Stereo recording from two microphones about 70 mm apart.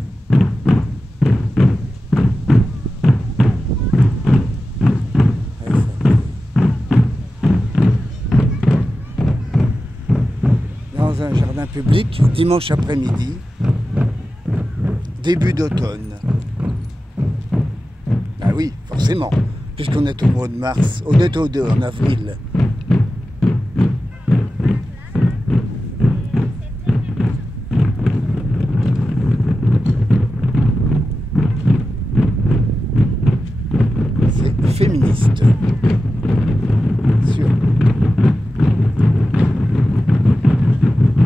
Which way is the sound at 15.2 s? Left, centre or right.
Right.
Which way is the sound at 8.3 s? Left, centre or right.
Centre.